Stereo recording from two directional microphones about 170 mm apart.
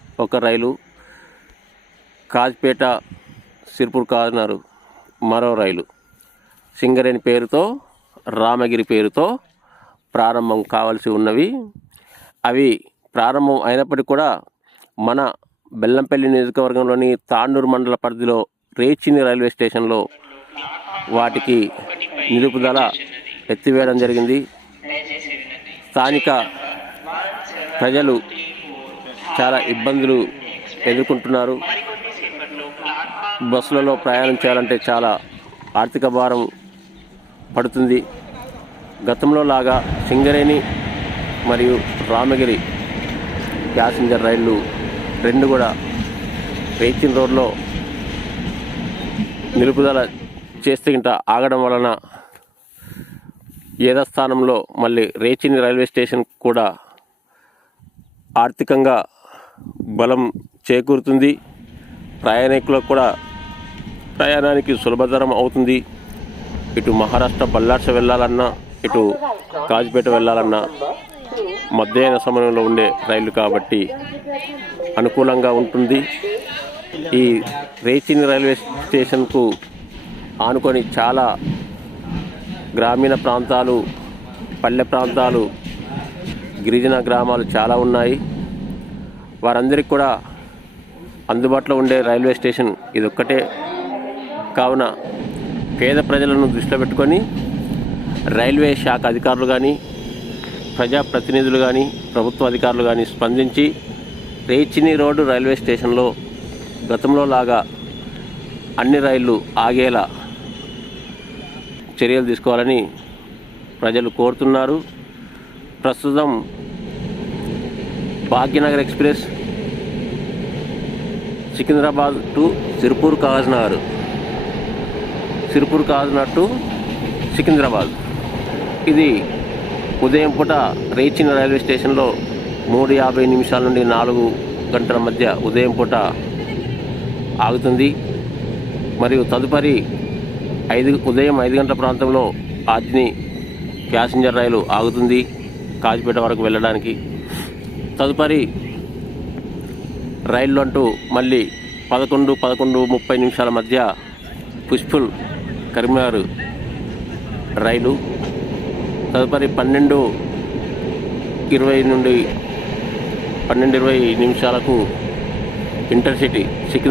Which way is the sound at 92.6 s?
10° right (ahead or behind).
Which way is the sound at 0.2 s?
15° right (ahead or behind).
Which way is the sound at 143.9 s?
Centre (ahead or behind).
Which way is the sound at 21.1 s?
10° right (ahead or behind).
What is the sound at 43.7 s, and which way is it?
A man's voice, 15° right (ahead or behind).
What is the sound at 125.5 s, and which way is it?
Speech, 5° right (ahead or behind).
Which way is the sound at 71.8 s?
10° right (ahead or behind).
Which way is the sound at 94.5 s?
10° right (ahead or behind).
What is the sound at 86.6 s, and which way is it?
Speech, 15° right (ahead or behind).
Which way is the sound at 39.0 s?
15° right (ahead or behind).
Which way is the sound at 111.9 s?
Centre (ahead or behind).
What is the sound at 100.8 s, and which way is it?
Speech, centre (ahead or behind).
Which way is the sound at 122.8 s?
Centre (ahead or behind).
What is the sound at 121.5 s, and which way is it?
Speech, 10° right (ahead or behind).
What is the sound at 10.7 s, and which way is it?
Speech, 15° right (ahead or behind).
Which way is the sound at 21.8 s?
30° right (ahead or behind).